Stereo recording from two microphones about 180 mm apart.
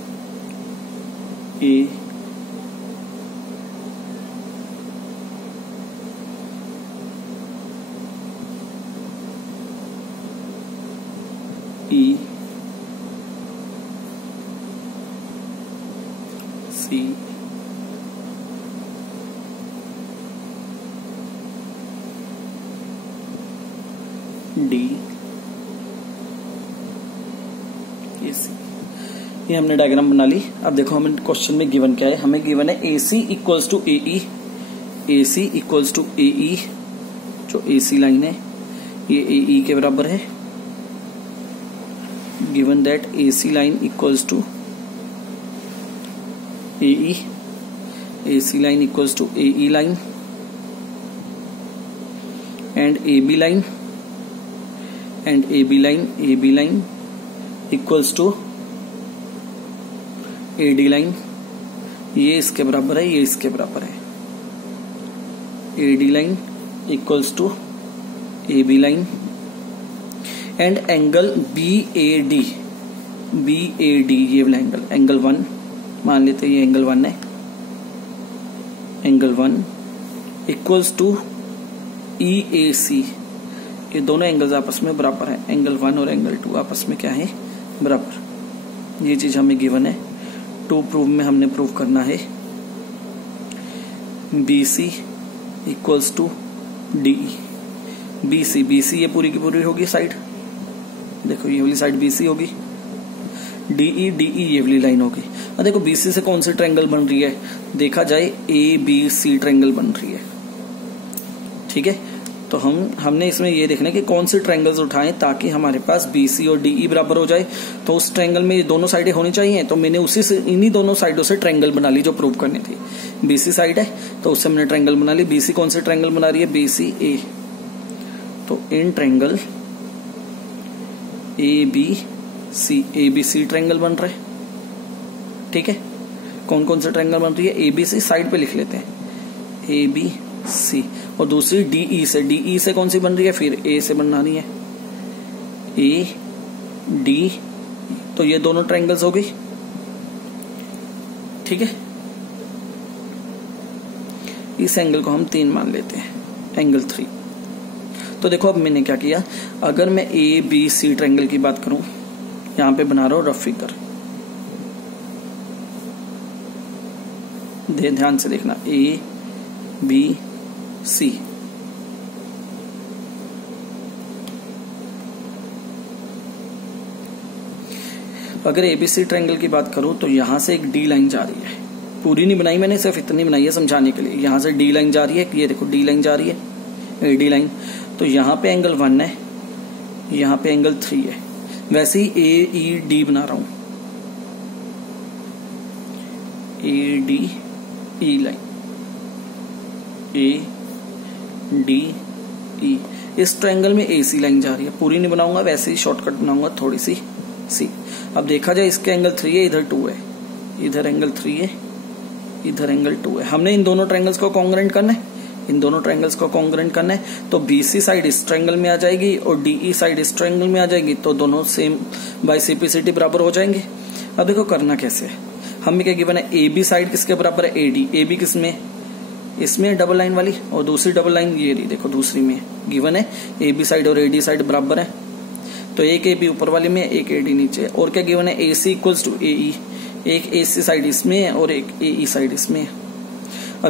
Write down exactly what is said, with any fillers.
E E C D A C, ये हमने diagram बना ली। अब देखो हमें क्वेश्चन में गिवन क्या है, हमें गिवन है ए सी equals to A E, A C equals to ए ई, जो ए सी लाइन है ये ए ई के बराबर है। Given that A C line equals to A E, A C line equals to A E line and A B line and A B line, A B line equals to A D line, ये इसके बराबर है, ये इसके बराबर है। A D line equals to A B line and angle B A D, B A D ये वाला एंगल, एंगल वन मान लेते हैं, ये एंगल वन है, एंगल वन इक्वल्स टू ई ए सी, ये दोनों एंगल्स आपस में बराबर है, एंगल वन और एंगल टू आपस में क्या है, बराबर। ये चीज हमें गिवन है। टू प्रूव में हमने प्रूव करना है B C equals to D, B C, B C ये पूरी की पूरी होगी साइड, देखो ये वाली साइड बी सी होगी, डीई डीई ये वाली लाइन होगी। अब देखो बीसी से कौन सी ट्रायंगल बन रही है, देखा जाए ए बी सी ट्रायंगल बन रही है, ठीक है। तो हम हमने इसमें ये देखना है कि कौन से ट्रायंगल्स उठाएं ताकि हमारे पास बीसी और डीई बराबर हो जाए। तो उस ट्रायंगल में दोनों साइडें होनी चाहिए, तो मैंने उसी से इन्हीं दोनों साइडों से ट्रायंगल बना ली जो प्रूव करनी थी। बीसी साइड है तो उससे हमने ट्रायंगल बना ली। बीसी कौन से ट्रायंगल बना रही है, बीसी ए, तो in triangle A B C, A B C triangle बन रहा है, ठीक है। कौन कौन से ट्रायंगल बन रही है, ए बी सी साइड पे लिख लेते हैं, ए बी सी, और दूसरी डीई से, डीई से कौन सी बन रही है, फिर ए से बना रही है, ए डी, तो ये दोनों ट्रायंगल्स हो गई, ठीक है। इस एंगल को हम तीन मान लेते हैं, एंगल थ्री। तो देखो अब मैंने क्या किया, अगर मैं ए बी सी ट्रायंगल की बात करूं, यहां पे बना रहा हूं रफ फिगर, ध्यान से देखना, ए बी सी, अगर एबीसी ट्रायंगल की बात करूं तो यहां से एक डी लाइन जा रही है, पूरी नहीं बनाई मैंने, सिर्फ इतनी बनाई है समझाने के लिए। यहां से डी लाइन जा रही है, ये देखो डी लाइन जा रही है, डी लाइन, तो यहां पे एंगल वन है, यहां पे एंगल थ्री है। वैसे ही ए ई डी बना रहा हूं, A D E line, A D E, इस ट्रायंगल में ए सी लाइन जा रही है, पूरी नहीं बनाऊंगा, वैसे ही शॉर्टकट बनाऊंगा थोड़ी सी सी। अब देखा जाए इसके एंगल थ्री है, इधर टू है, इधर एंगल थ्री है, इधर एंगल टू है। हमने इन दोनों ट्रायंगल्स को कॉन्ग्रुएंट करना है, इन दोनों ट्रायंगल्स को कॉन्ग्रुएंट करना है, तो बीसी साइड इस ट्रायंगल में आ जाएगी और डीई साइड इस ट्रायंगल में आ जाएगी, तो दोनों सेम बाय सीपीसीटी बराबर हो जाएंगे। अब देखो करना कैसे है, हमें क्या गिवन है, ए बी साइड किसके बराबर है, ए डी, ए बी किसमें, इसमें डबल लाइन वाली, और दूसरी डबल लाइन ये रही, देखो दूसरी में गिवन है ए बी साइड और ए डी साइड बराबर है, तो एक ए बी ऊपर वाले में, एक ए डी नीचे। और क्या गिवन है, ए सी इक्वल्स टू ए ई, एक ए सी साइड इसमें और एक ए ई साइड इसमें।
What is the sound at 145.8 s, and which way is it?
Speech, 55° left (ahead or behind).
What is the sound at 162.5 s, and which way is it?
Speech, 60° left (ahead or behind).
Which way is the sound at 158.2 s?
60° left (ahead or behind).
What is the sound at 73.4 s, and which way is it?
Speech, 60° left (ahead or behind).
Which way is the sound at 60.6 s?
55° left (ahead or behind).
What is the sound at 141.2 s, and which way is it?
Speech, 60° left (ahead or behind).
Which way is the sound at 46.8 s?
45° left (ahead or behind).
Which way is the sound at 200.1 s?
55° left (ahead or behind).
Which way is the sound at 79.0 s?
55° left (ahead or behind).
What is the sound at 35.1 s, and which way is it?
Speech, 50° left (ahead or behind).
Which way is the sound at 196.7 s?
55° left (ahead or behind).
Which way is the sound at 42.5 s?
50° left (ahead or behind).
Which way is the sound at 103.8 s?
60° left (ahead or behind).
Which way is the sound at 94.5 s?
55° left (ahead or behind).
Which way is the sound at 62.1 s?
55° left (ahead or behind).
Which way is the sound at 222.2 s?
65° left (ahead or behind).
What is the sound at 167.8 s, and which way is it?
Speech, 55° left (ahead or behind).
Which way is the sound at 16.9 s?
55° left (ahead or behind).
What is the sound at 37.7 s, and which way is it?
Speech, 50° left (ahead or behind).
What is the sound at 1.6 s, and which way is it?
Speech, 45° left (ahead or behind).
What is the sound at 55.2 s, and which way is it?
Speech, 60° left (ahead or behind).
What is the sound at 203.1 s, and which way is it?
Speech, 60° left (ahead or behind).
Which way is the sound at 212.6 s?
55° left (ahead or behind).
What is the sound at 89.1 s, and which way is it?
Speech, 55° left (ahead or behind).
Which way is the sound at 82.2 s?
55° left (ahead or behind).